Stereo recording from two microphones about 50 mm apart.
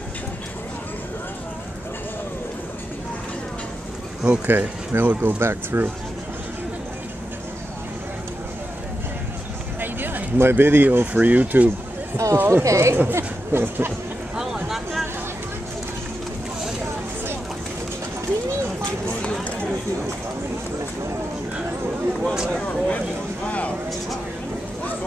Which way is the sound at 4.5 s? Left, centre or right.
Right.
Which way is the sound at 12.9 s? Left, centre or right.
Right.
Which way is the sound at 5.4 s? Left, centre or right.
Right.